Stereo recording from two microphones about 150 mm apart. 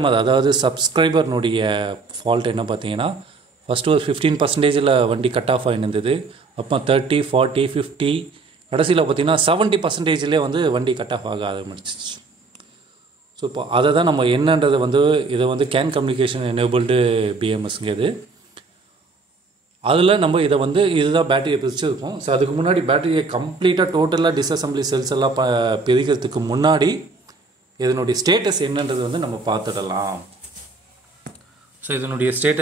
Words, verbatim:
அதாவது சப்ஸ்கிரைபர்னுடைய ஃபால்ட் என்ன பார்த்தீங்கன்னா, ஃபஸ்ட்டு ஒரு ஃபிஃப்டீன் பர்சன்டேஜில் வண்டி கட் ஆஃப் ஆகிருந்தது. அப்போ தேர்ட்டி ஃபார்ட்டி ஃபிஃப்டி கடைசியில் பார்த்திங்கன்னா செவன்ட்டி பர்சன்டேஜ்லேயே வந்து வண்டி கட் ஆஃப் ஆக ஆரம்பிச்சிச்சு. ஸோ இப்போ அதை தான் நம்ம என்னன்றது வந்து இதை வந்து கேன் கம்யூனிகேஷன் எனேபிள்டு பிஎம்எஸ்ங்கிறது. அதில் நம்ம இதை வந்து இதுதான் பேட்டரியை பிரிச்சுருக்கோம். ஸோ அதுக்கு முன்னாடி பேட்டரியை கம்ப்ளீட்டாக டோட்டலாக டிஸ்அசம்பிளி செல்ஸ் எல்லாம் ப பிரிக்கிறதுக்கு முன்னாடி இதனுடைய ஸ்டேட்டஸ் என்னன்றது வந்து நம்ம பார்த்துடலாம். ஸோ இதனுடைய ஸ்டேட்டஸ்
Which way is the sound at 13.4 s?
35° right (ahead or behind).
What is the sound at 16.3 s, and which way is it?
Speech, 40° right (ahead or behind).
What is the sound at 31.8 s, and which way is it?
Speech, 15° right (ahead or behind).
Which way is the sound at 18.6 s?
35° right (ahead or behind).